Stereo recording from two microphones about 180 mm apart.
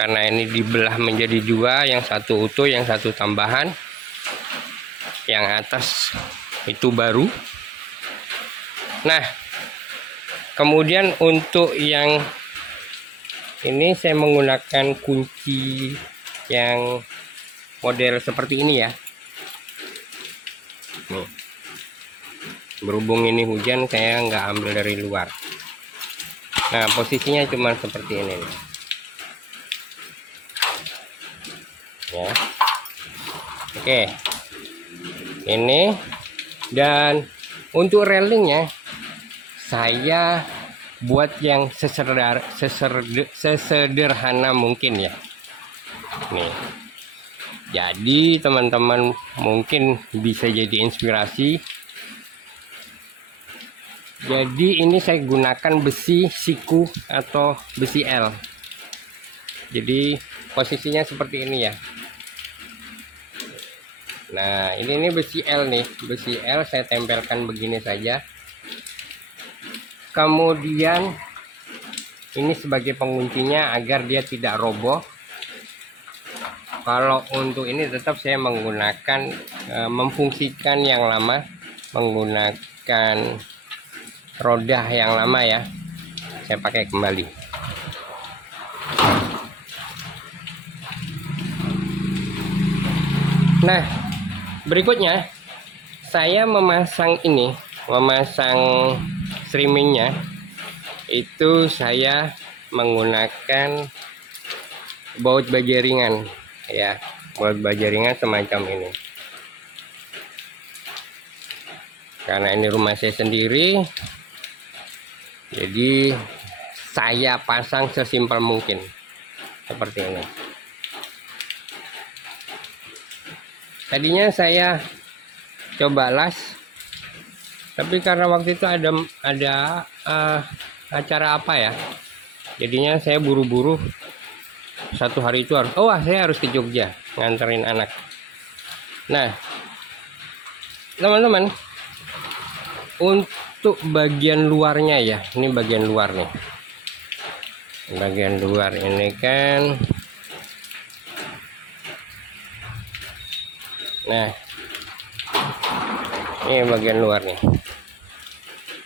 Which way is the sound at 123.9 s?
20° right (ahead or behind).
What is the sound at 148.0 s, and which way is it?
Speech, 40° right (ahead or behind).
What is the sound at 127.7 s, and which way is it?
Speech, 25° right (ahead or behind).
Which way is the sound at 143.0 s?
30° right (ahead or behind).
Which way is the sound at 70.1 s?
15° right (ahead or behind).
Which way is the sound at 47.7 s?
30° right (ahead or behind).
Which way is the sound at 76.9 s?
10° right (ahead or behind).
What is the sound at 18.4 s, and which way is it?
Speech, 20° right (ahead or behind).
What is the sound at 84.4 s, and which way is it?
Speech, 20° right (ahead or behind).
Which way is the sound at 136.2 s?
40° right (ahead or behind).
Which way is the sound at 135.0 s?
30° right (ahead or behind).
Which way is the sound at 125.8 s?
20° right (ahead or behind).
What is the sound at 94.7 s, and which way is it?
Speech, 30° right (ahead or behind).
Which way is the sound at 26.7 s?
Centre (ahead or behind).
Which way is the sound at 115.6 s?
20° right (ahead or behind).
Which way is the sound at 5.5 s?
15° right (ahead or behind).